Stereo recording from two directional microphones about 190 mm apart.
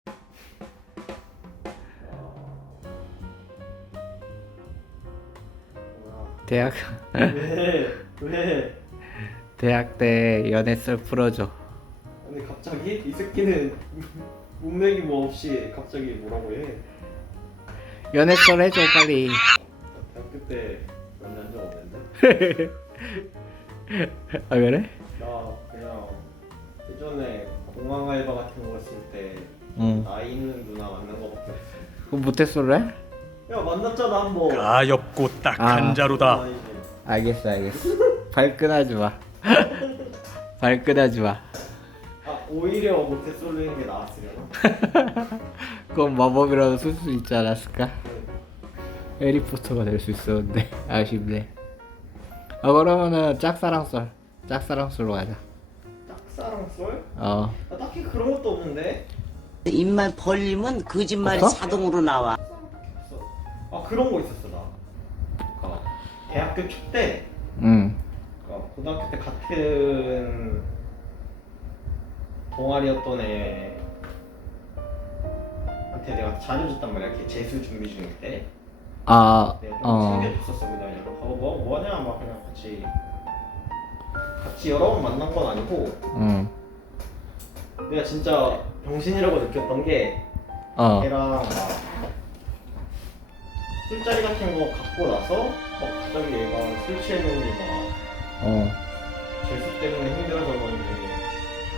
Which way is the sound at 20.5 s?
5° right (ahead or behind).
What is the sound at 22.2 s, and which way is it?
A man's voice, 5° right (ahead or behind).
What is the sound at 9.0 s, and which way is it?
Speech, centre (ahead or behind).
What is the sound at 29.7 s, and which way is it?
A man's voice, 5° right (ahead or behind).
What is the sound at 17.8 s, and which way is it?
Speech, 5° right (ahead or behind).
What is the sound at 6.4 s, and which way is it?
Speech, 5° right (ahead or behind).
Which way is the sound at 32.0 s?
5° right (ahead or behind).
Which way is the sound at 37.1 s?
20° right (ahead or behind).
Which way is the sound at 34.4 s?
Centre (ahead or behind).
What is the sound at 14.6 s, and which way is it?
Speech, centre (ahead or behind).